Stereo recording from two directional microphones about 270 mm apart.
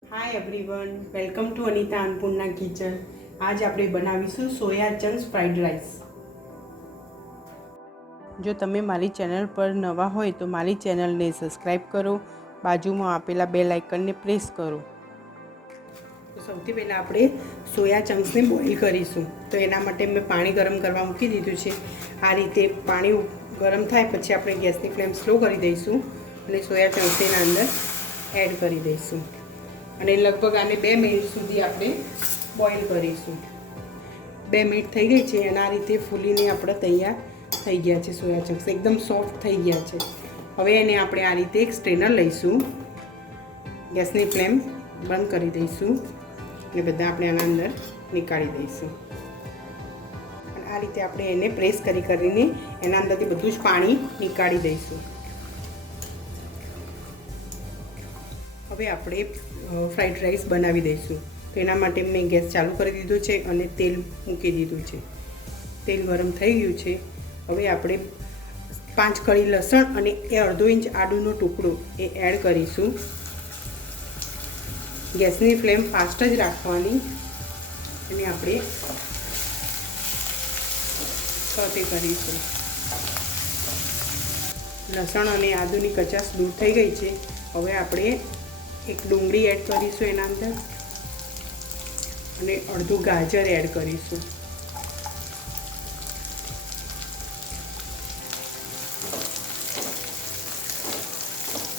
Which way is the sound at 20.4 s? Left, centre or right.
Left.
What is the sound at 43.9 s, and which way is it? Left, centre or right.
Speech, left.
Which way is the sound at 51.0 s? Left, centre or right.
Left.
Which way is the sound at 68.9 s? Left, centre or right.
Left.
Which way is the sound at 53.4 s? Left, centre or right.
Left.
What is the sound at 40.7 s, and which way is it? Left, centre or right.
Speech, left.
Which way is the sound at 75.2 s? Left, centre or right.
Left.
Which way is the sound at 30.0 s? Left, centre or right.
Left.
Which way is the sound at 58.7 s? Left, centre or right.
Left.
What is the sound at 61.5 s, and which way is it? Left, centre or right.
A woman's voice, left.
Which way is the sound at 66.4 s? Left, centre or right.
Left.